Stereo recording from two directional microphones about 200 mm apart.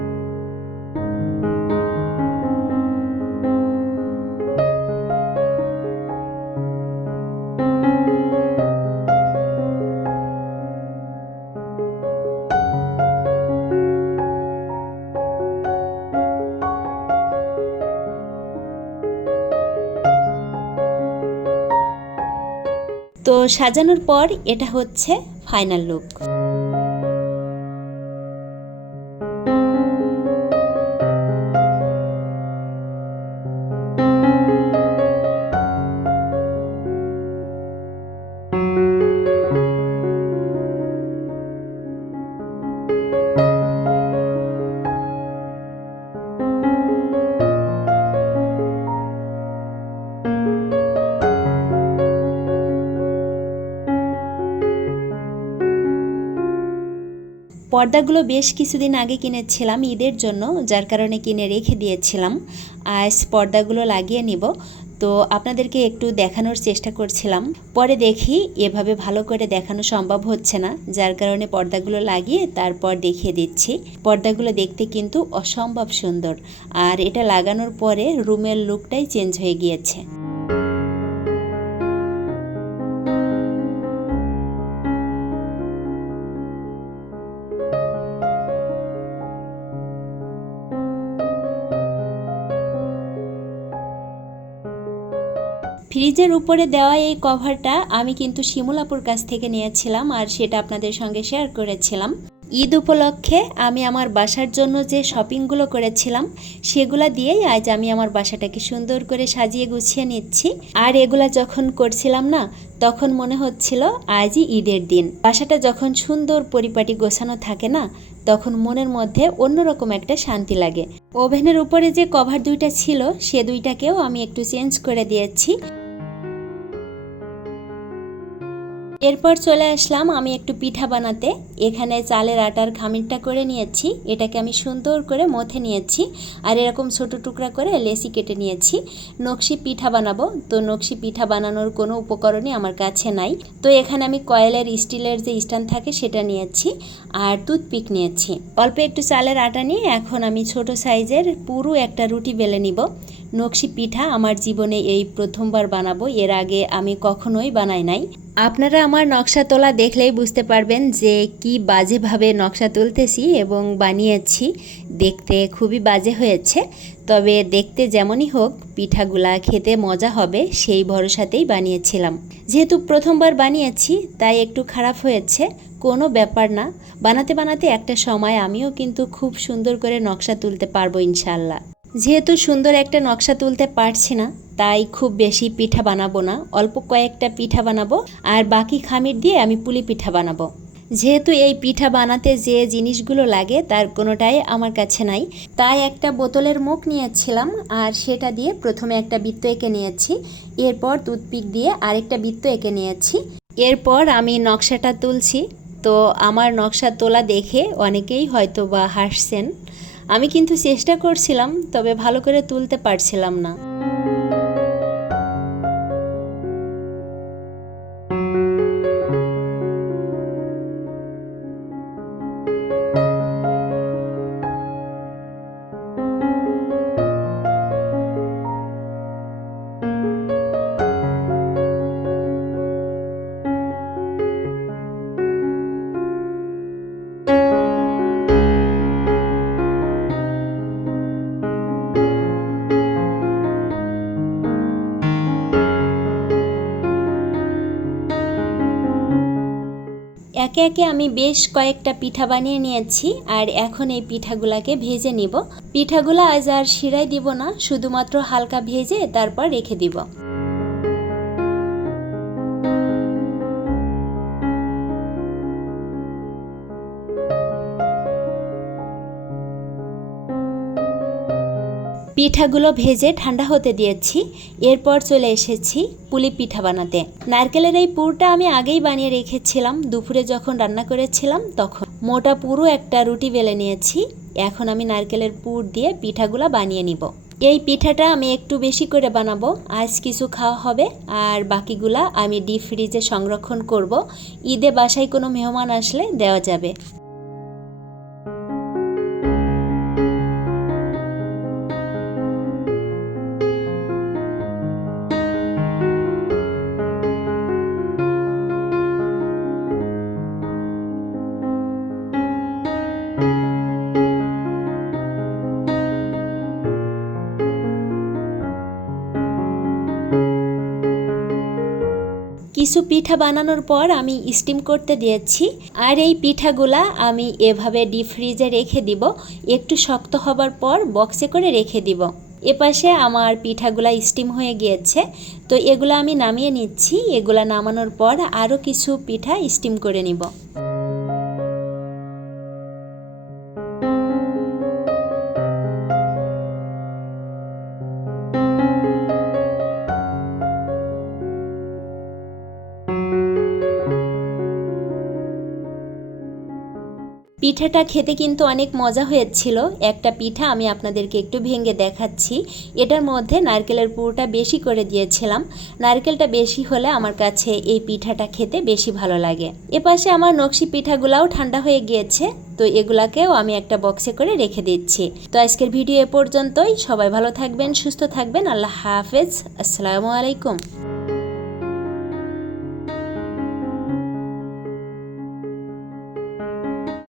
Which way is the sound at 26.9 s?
Centre (ahead or behind).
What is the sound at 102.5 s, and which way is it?
A woman's voice, 40° right (ahead or behind).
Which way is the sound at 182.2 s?
40° right (ahead or behind).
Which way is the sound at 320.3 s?
15° left (ahead or behind).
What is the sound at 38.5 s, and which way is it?
Music, centre (ahead or behind).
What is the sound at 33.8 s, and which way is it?
Music, centre (ahead or behind).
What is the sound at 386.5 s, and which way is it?
Music, centre (ahead or behind).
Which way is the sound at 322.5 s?
30° right (ahead or behind).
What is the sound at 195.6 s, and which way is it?
A woman's voice, 25° right (ahead or behind).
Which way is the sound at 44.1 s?
Centre (ahead or behind).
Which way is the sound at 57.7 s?
35° right (ahead or behind).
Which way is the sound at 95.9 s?
30° right (ahead or behind).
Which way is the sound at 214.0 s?
Centre (ahead or behind).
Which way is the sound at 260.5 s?
Centre (ahead or behind).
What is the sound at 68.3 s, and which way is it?
A woman's voice, 35° right (ahead or behind).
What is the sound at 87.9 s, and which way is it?
Music, centre (ahead or behind).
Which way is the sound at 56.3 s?
Centre (ahead or behind).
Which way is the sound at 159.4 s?
40° right (ahead or behind).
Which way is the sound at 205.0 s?
40° right (ahead or behind).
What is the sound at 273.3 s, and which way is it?
A woman's voice, 30° right (ahead or behind).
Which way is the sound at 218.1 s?
Centre (ahead or behind).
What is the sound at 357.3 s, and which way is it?
Speech, 30° right (ahead or behind).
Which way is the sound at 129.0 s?
30° right (ahead or behind).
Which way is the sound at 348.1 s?
Centre (ahead or behind).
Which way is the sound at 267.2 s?
Centre (ahead or behind).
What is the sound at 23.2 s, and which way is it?
A woman's voice, 35° right (ahead or behind).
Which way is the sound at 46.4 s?
Centre (ahead or behind).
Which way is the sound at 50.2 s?
Centre (ahead or behind).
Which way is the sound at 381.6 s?
Centre (ahead or behind).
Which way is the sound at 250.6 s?
30° right (ahead or behind).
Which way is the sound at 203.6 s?
40° right (ahead or behind).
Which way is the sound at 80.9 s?
Centre (ahead or behind).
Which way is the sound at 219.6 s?
Centre (ahead or behind).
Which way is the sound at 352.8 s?
Centre (ahead or behind).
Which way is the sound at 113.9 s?
30° right (ahead or behind).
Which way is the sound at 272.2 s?
35° right (ahead or behind).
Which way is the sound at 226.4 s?
Centre (ahead or behind).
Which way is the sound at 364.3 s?
30° right (ahead or behind).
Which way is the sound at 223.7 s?
Centre (ahead or behind).